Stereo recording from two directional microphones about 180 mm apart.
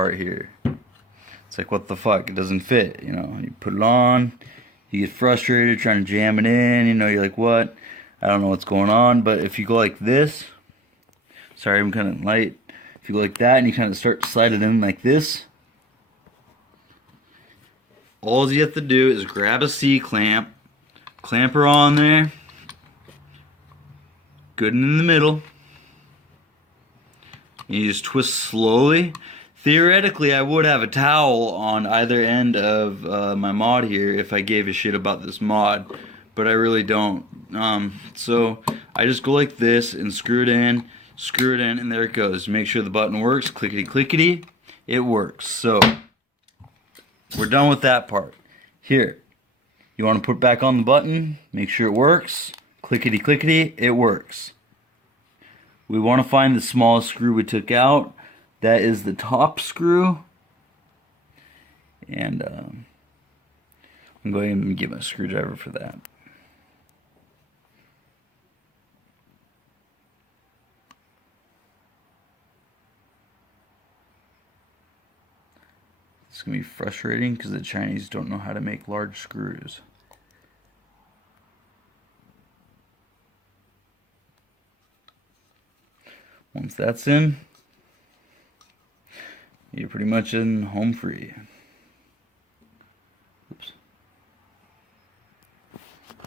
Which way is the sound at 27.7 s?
40° right (ahead or behind).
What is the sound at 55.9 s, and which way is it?
Speech, 35° right (ahead or behind).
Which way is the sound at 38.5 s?
40° right (ahead or behind).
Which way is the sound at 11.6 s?
35° right (ahead or behind).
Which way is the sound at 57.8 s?
35° right (ahead or behind).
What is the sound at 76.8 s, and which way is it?
Speech, 35° right (ahead or behind).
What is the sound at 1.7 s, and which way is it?
Speech, 40° right (ahead or behind).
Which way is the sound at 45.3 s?
45° right (ahead or behind).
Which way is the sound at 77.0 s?
35° right (ahead or behind).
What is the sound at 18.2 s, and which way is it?
Speech, 40° right (ahead or behind).